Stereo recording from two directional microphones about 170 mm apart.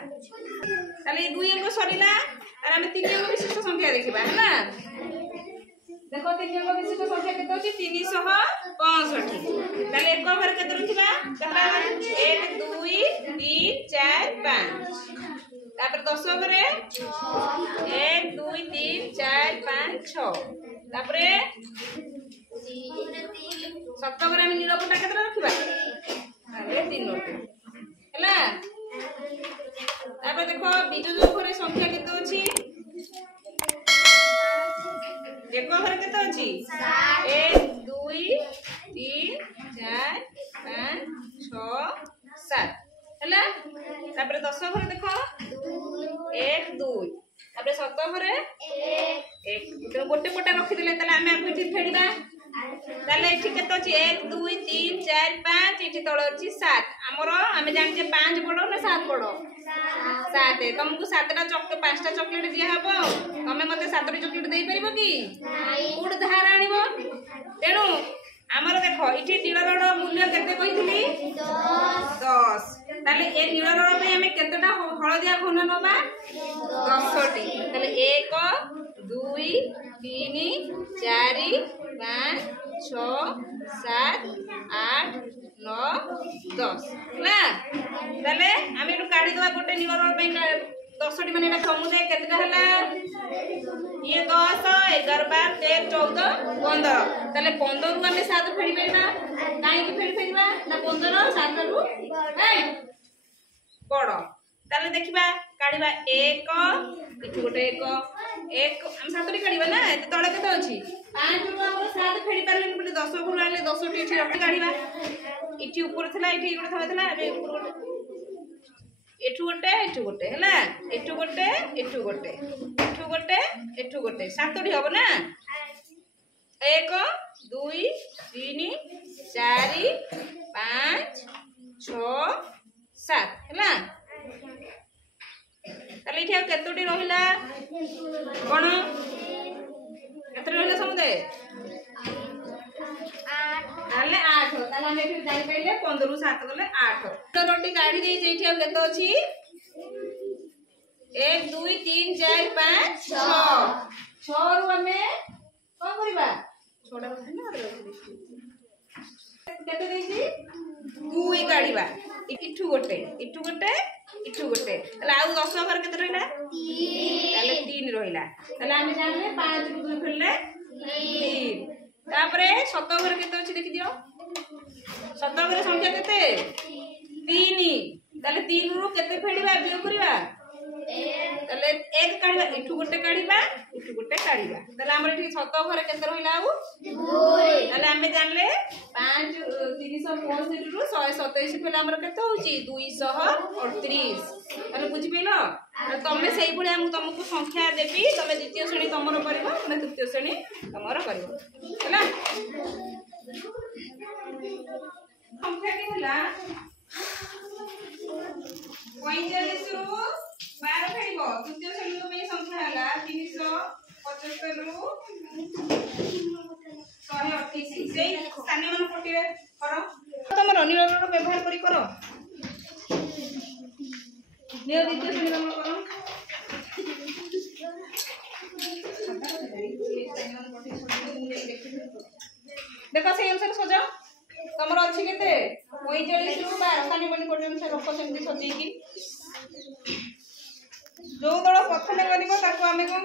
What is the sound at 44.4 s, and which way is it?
A woman's voice, centre (ahead or behind).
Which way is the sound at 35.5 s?
15° right (ahead or behind).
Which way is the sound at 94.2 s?
10° right (ahead or behind).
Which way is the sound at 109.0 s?
Centre (ahead or behind).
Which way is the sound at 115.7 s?
5° left (ahead or behind).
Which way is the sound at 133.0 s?
5° left (ahead or behind).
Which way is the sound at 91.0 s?
10° right (ahead or behind).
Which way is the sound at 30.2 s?
15° right (ahead or behind).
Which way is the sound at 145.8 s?
15° right (ahead or behind).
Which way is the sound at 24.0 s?
15° right (ahead or behind).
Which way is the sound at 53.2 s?
Centre (ahead or behind).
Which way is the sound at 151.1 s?
10° right (ahead or behind).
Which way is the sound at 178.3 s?
15° right (ahead or behind).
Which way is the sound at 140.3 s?
15° right (ahead or behind).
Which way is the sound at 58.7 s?
5° right (ahead or behind).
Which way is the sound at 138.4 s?
10° right (ahead or behind).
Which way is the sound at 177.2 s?
10° right (ahead or behind).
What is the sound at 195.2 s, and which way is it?
Speech, 20° right (ahead or behind).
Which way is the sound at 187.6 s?
15° right (ahead or behind).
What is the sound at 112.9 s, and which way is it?
A woman's voice, 5° right (ahead or behind).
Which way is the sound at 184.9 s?
15° right (ahead or behind).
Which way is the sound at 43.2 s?
10° right (ahead or behind).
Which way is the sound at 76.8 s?
10° right (ahead or behind).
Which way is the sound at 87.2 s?
Centre (ahead or behind).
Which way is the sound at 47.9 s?
5° left (ahead or behind).